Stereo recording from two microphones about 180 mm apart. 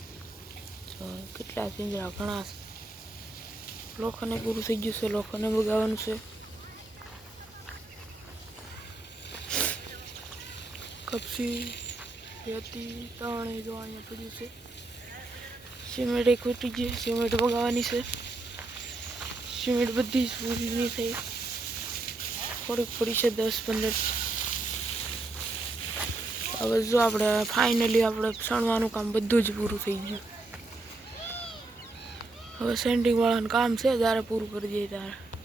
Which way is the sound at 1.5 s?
15° left (ahead or behind).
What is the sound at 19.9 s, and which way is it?
Speech, 5° right (ahead or behind).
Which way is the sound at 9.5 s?
5° left (ahead or behind).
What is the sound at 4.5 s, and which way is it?
Speech, 15° left (ahead or behind).